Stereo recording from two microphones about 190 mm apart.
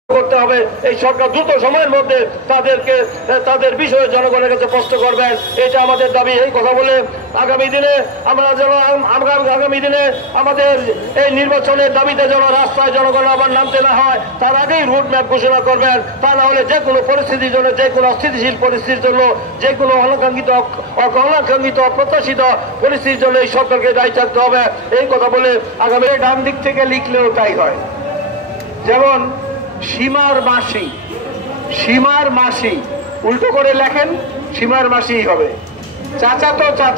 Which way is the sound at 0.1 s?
45° right (ahead or behind).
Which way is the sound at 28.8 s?
45° right (ahead or behind).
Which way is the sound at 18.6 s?
45° right (ahead or behind).